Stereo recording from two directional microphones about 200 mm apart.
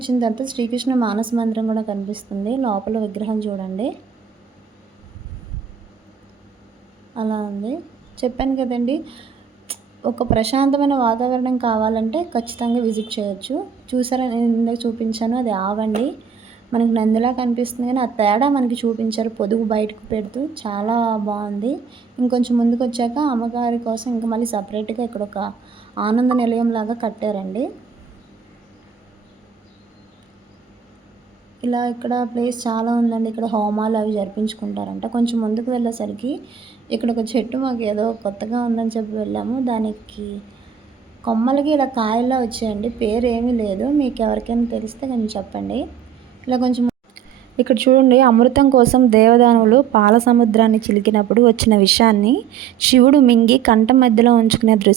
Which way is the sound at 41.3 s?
25° right (ahead or behind).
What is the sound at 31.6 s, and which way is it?
A woman's voice, 20° right (ahead or behind).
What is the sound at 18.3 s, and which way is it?
A woman's voice, 25° right (ahead or behind).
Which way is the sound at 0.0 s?
20° right (ahead or behind).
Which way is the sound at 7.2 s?
25° right (ahead or behind).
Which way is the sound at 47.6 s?
50° right (ahead or behind).